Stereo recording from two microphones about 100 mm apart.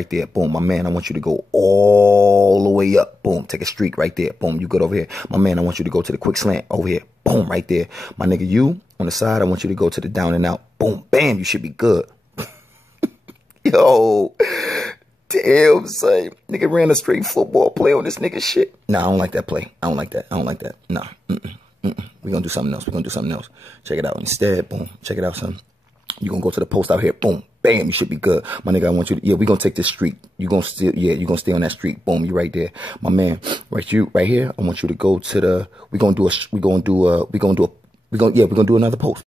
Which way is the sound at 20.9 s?
70° right (ahead or behind).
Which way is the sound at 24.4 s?
30° right (ahead or behind).